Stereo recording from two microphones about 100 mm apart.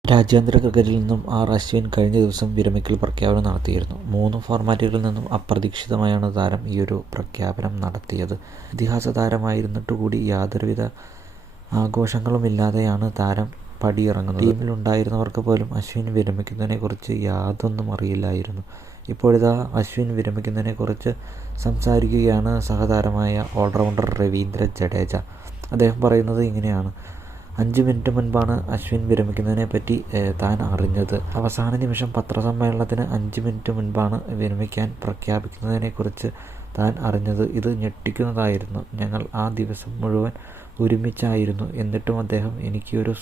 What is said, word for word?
രാജ്യാന്തര ക്രിക്കറ്റിൽ നിന്നും ആർ അശ്വിൻ കഴിഞ്ഞ ദിവസം വിരമിക്കൽ പ്രഖ്യാപനം നടത്തിയിരുന്നു. മൂന്ന് ഫോർമാറ്റുകളിൽ നിന്നും അപ്രതീക്ഷിതമായാണ് താരം ഈയൊരു പ്രഖ്യാപനം നടത്തിയത്. ഇതിഹാസ താരമായിരുന്നിട്ടുകൂടി യാതൊരുവിധ ആഘോഷങ്ങളുമില്ലാതെയാണ് താരം പടിയിറങ്ങുന്നത്. ടീമിലുണ്ടായിരുന്നവർക്ക് പോലും അശ്വിൻ വിരമിക്കുന്നതിനെക്കുറിച്ച് യാതൊന്നും അറിയില്ലായിരുന്നു. ഇപ്പോഴിതാ അശ്വിൻ വിരമിക്കുന്നതിനെക്കുറിച്ച് സംസാരിക്കുകയാണ് സഹതാരമായ ഓൾറൗണ്ടർ രവീന്ദ്ര ജഡേജ. അദ്ദേഹം പറയുന്നത് ഇങ്ങനെയാണ്: അഞ്ച് മിനിറ്റ് മുൻപാണ് അശ്വിൻ വിരമിക്കുന്നതിനെ പറ്റി താൻ അറിഞ്ഞത്. അവസാന നിമിഷം പത്രസമ്മേളനത്തിന് അഞ്ച് മിനിറ്റ് മുൻപാണ് വിരമിക്കാൻ പ്രഖ്യാപിക്കുന്നതിനെക്കുറിച്ച് താൻ അറിഞ്ഞത്. ഇത് ഞെട്ടിക്കുന്നതായിരുന്നു. ഞങ്ങൾ ആ ദിവസം മുഴുവൻ ഒരുമിച്ചായിരുന്നു. എന്നിട്ടും അദ്ദേഹം എനിക്കൊരു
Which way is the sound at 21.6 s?
30° right (ahead or behind).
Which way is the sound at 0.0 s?
45° right (ahead or behind).